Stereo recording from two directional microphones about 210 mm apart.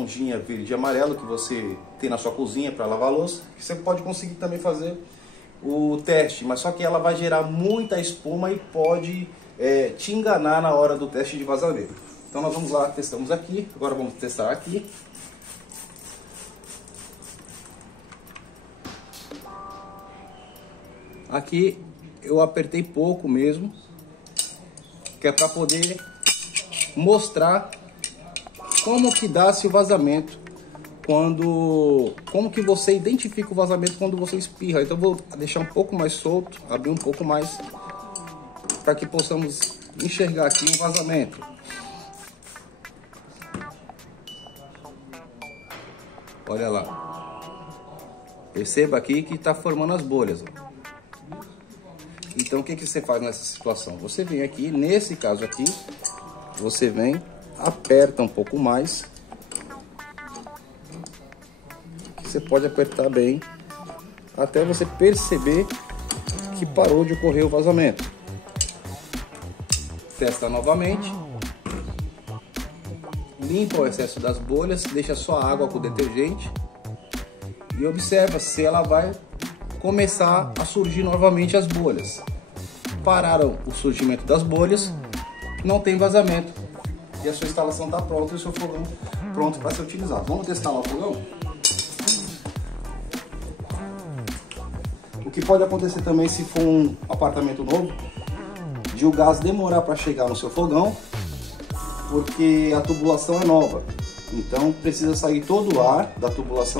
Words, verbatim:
esponjinha verde e amarelo que você tem na sua cozinha para lavar a louça. Você pode conseguir também fazer o teste, mas só que ela vai gerar muita espuma e pode é, te enganar na hora do teste de vazamento. Então nós vamos lá, testamos aqui, agora vamos testar aqui. Aqui eu apertei pouco mesmo, que é para poder mostrar como que dá-se o vazamento, quando, como que você identifica o vazamento quando você espirra. Então vou deixar um pouco mais solto, abrir um pouco mais, para que possamos enxergar aqui o vazamento. Olha lá, perceba aqui que está formando as bolhas. Então o que que você faz nessa situação? Você vem aqui, nesse caso aqui, você vem, aperta um pouco mais. Você pode apertar bem até você perceber que parou de ocorrer o vazamento. Testa novamente. Limpa o excesso das bolhas, deixa só a água com o detergente e observa se ela vai começar a surgir novamente as bolhas. Pararam o surgimento das bolhas, não tem vazamento e a sua instalação está pronta e o seu fogão pronto para ser utilizado. Vamos testar lá o fogão? O que pode acontecer também, se for um apartamento novo, de o gás demorar para chegar no seu fogão, porque a tubulação é nova. Então precisa sair todo o ar da tubulação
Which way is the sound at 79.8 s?
50° left (ahead or behind).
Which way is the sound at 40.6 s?
35° left (ahead or behind).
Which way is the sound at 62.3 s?
45° left (ahead or behind).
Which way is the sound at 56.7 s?
45° left (ahead or behind).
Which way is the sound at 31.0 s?
45° left (ahead or behind).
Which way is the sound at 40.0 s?
50° left (ahead or behind).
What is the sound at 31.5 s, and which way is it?
Speech, 45° left (ahead or behind).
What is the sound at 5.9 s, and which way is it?
A man's voice, 20° left (ahead or behind).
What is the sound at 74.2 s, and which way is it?
Speech, 50° left (ahead or behind).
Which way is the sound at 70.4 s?
45° left (ahead or behind).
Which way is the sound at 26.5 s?
45° left (ahead or behind).